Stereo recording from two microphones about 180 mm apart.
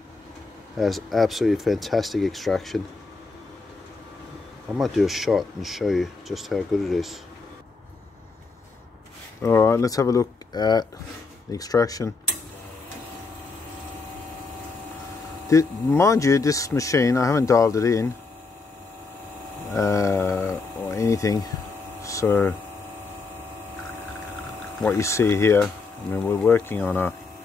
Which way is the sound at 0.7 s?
Centre (ahead or behind).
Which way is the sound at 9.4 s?
15° left (ahead or behind).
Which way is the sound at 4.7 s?
Centre (ahead or behind).